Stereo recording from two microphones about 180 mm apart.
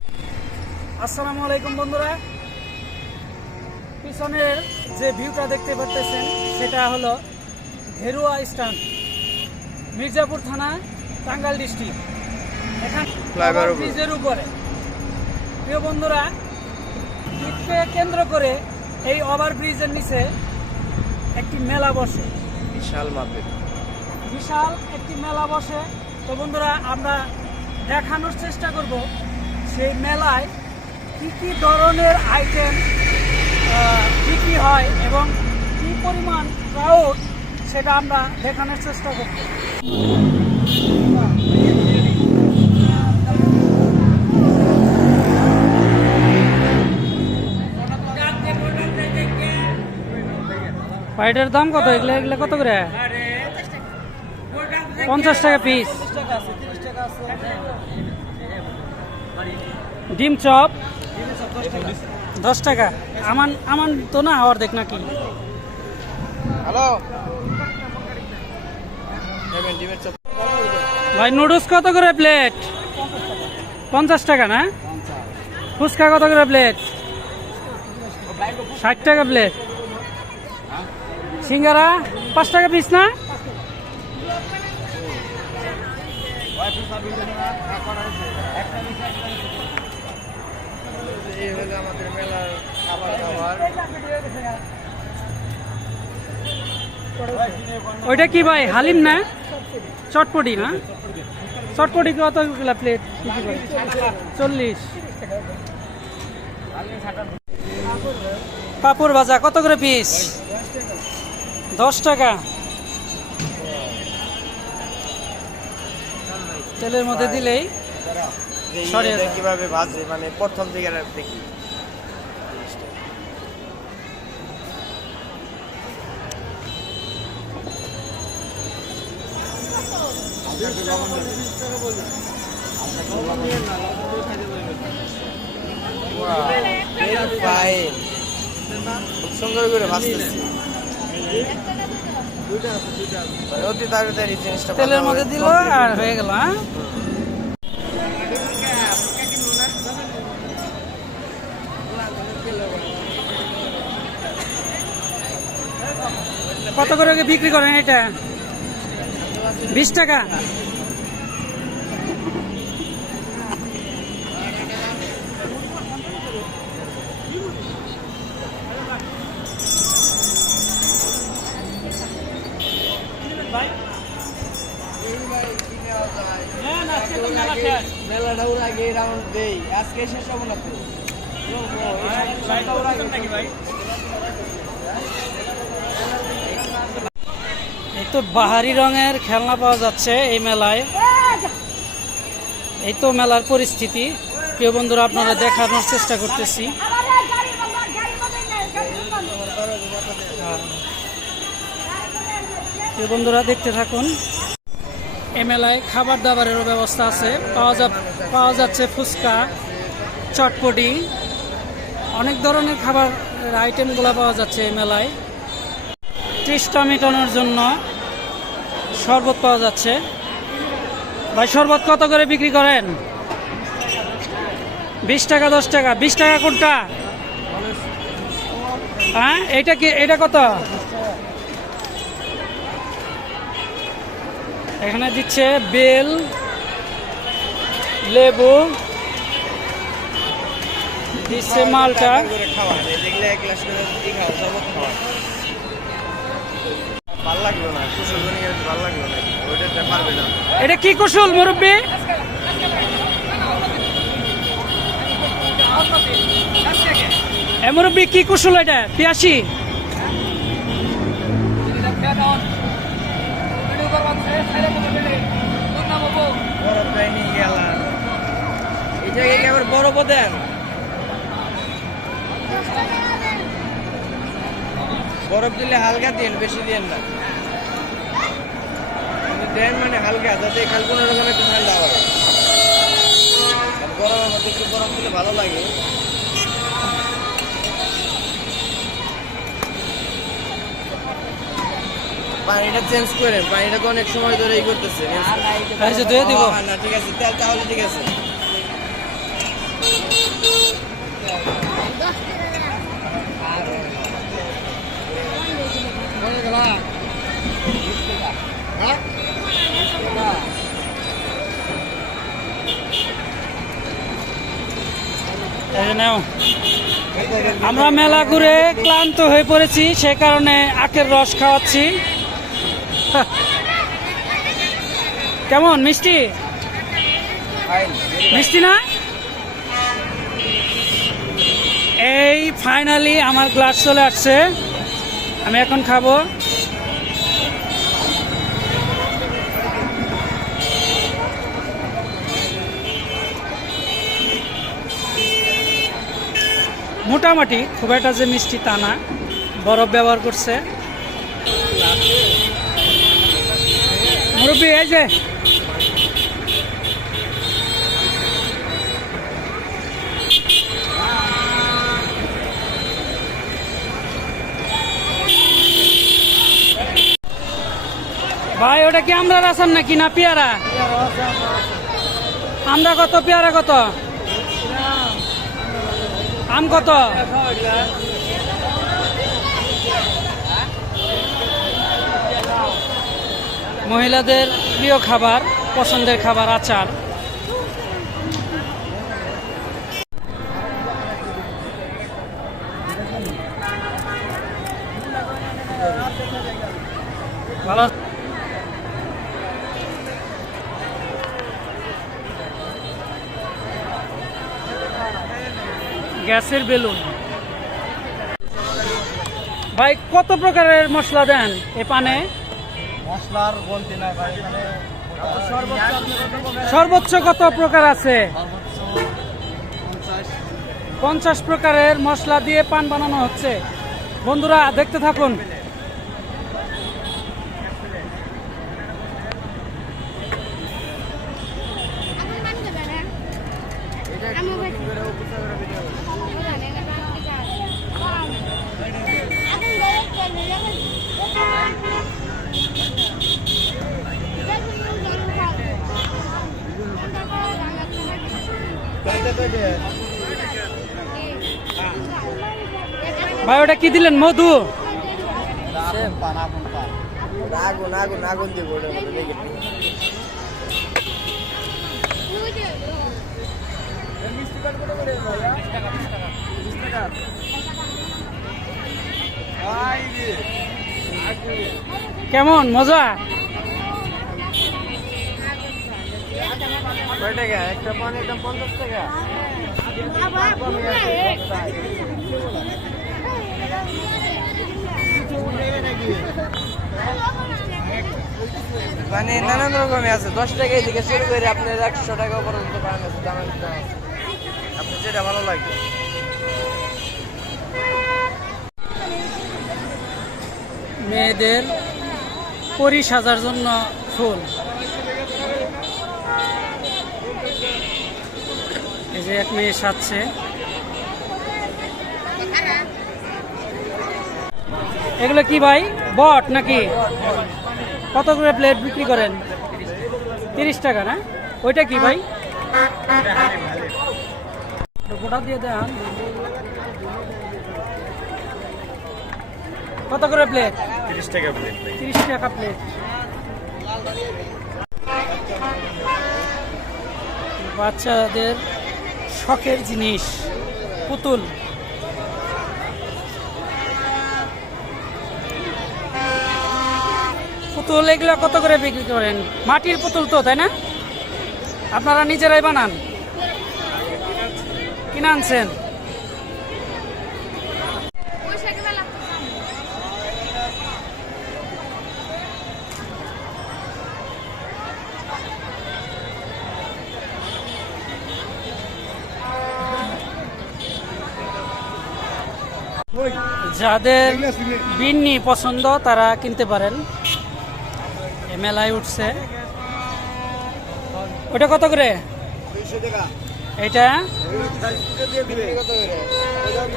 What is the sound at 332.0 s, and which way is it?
Speech, 10° right (ahead or behind).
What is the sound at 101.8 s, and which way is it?
Speech, 5° left (ahead or behind).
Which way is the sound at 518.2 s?
Centre (ahead or behind).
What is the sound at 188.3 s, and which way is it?
Speech, 5° left (ahead or behind).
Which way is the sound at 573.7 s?
Centre (ahead or behind).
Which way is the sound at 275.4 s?
40° left (ahead or behind).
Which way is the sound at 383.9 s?
Centre (ahead or behind).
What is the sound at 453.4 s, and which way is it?
Speech, centre (ahead or behind).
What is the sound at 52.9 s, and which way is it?
Music, 65° right (ahead or behind).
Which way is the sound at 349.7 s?
5° left (ahead or behind).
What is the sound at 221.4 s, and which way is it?
Speech, 10° left (ahead or behind).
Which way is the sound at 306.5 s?
65° right (ahead or behind).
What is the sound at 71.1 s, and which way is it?
Speech, centre (ahead or behind).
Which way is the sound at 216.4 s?
10° left (ahead or behind).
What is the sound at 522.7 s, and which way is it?
Speech, 60° right (ahead or behind).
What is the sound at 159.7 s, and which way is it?
Speech, 15° left (ahead or behind).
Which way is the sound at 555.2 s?
Centre (ahead or behind).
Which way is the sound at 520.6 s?
Centre (ahead or behind).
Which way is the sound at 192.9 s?
10° left (ahead or behind).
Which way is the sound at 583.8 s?
Centre (ahead or behind).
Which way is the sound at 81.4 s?
15° right (ahead or behind).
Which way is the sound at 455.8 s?
20° right (ahead or behind).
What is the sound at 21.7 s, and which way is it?
Speech, 15° right (ahead or behind).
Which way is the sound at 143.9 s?
20° right (ahead or behind).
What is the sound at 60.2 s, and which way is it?
Speech, 5° left (ahead or behind).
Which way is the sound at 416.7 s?
Centre (ahead or behind).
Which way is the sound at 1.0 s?
15° right (ahead or behind).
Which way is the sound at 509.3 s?
10° left (ahead or behind).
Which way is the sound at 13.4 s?
Centre (ahead or behind).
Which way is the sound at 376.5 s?
10° left (ahead or behind).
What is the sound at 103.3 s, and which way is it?
Speech, 40° left (ahead or behind).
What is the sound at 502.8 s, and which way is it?
A man's voice, 10° left (ahead or behind).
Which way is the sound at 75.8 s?
10° right (ahead or behind).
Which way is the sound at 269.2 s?
50° left (ahead or behind).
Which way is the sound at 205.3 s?
25° left (ahead or behind).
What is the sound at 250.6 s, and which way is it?
Speech, centre (ahead or behind).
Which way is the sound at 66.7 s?
50° right (ahead or behind).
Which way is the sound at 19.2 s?
10° right (ahead or behind).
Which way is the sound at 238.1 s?
5° left (ahead or behind).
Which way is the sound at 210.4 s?
15° left (ahead or behind).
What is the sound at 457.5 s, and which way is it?
Speech, 25° right (ahead or behind).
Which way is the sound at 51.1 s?
Centre (ahead or behind).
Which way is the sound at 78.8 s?
10° right (ahead or behind).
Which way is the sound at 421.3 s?
Centre (ahead or behind).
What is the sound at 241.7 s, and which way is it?
Speech, 5° left (ahead or behind).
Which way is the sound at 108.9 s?
Centre (ahead or behind).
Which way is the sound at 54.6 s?
60° right (ahead or behind).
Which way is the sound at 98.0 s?
Centre (ahead or behind).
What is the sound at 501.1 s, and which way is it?
A man's voice, 15° left (ahead or behind).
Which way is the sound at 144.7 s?
Centre (ahead or behind).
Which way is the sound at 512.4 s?
55° right (ahead or behind).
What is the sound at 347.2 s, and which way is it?
Speech, 5° left (ahead or behind).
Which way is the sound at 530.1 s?
10° left (ahead or behind).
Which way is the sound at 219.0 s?
10° left (ahead or behind).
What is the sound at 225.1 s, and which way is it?
Speech, 5° left (ahead or behind).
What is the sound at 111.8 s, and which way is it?
Speech, 5° left (ahead or behind).